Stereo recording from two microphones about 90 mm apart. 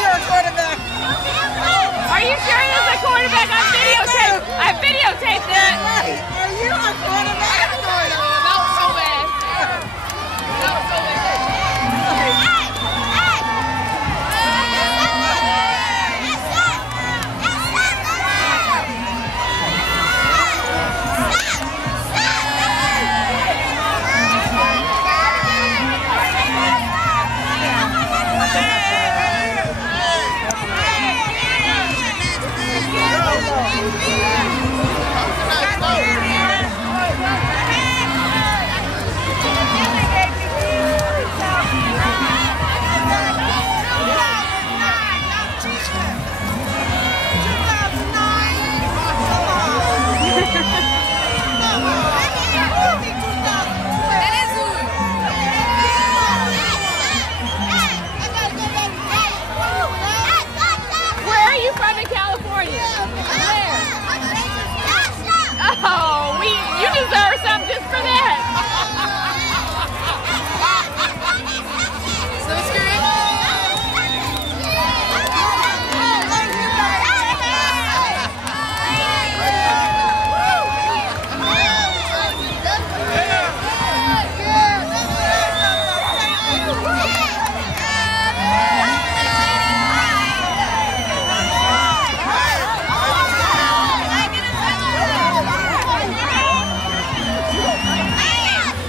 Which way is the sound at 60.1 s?
50° right (ahead or behind).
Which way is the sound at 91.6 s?
Centre (ahead or behind).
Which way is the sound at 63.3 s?
45° right (ahead or behind).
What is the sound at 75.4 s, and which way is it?
Run, 5° right (ahead or behind).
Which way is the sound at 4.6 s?
Centre (ahead or behind).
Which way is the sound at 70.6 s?
55° right (ahead or behind).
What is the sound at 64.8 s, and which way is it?
Crowd, 40° right (ahead or behind).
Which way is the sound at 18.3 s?
5° right (ahead or behind).